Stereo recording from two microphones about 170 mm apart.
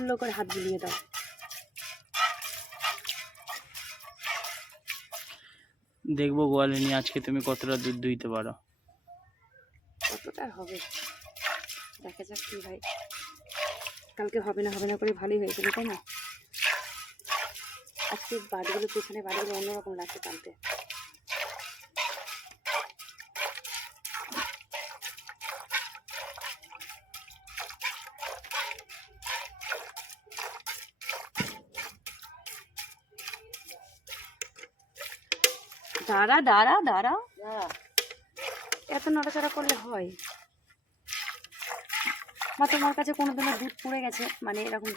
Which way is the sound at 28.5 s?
5° right (ahead or behind).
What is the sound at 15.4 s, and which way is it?
Speech, 5° left (ahead or behind).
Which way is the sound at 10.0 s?
Centre (ahead or behind).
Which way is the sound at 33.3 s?
10° right (ahead or behind).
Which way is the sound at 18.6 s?
10° right (ahead or behind).